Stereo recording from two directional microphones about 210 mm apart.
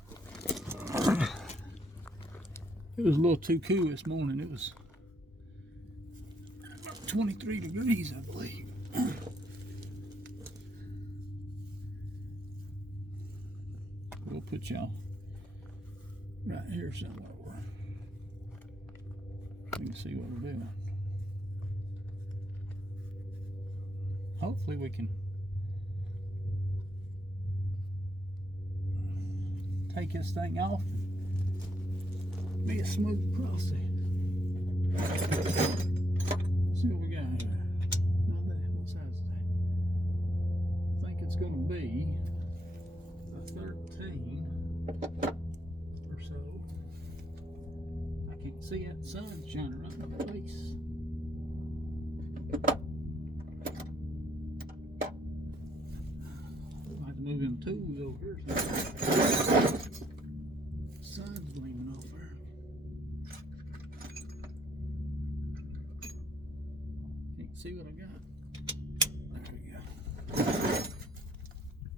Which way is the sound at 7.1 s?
60° right (ahead or behind).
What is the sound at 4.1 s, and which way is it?
Speech, 60° right (ahead or behind).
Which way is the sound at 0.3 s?
5° left (ahead or behind).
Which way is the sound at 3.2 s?
35° right (ahead or behind).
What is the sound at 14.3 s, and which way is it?
Speech, 55° right (ahead or behind).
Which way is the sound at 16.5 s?
50° right (ahead or behind).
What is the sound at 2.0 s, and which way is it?
Biting, 10° left (ahead or behind).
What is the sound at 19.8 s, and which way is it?
Speech, 60° right (ahead or behind).